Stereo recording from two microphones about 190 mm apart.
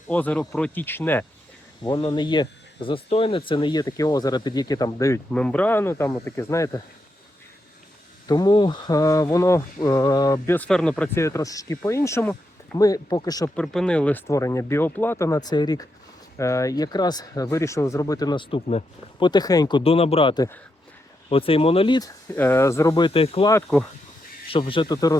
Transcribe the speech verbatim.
озеро протічне. Воно не є застойне, це не є таке озеро, під яке там дають мембрану, там отаке, знаєте. Тому е, воно е, біосферно працює трошечки по-іншому. Ми поки що припинили створення біоплата на цей рік. Е, якраз вирішили зробити наступне. Потихеньку донабрати оцей моноліт, е, зробити кладку, щоб вже тут роз...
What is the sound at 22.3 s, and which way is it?
Speech, 10° left (ahead or behind).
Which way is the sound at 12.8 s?
20° left (ahead or behind).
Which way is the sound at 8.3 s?
20° left (ahead or behind).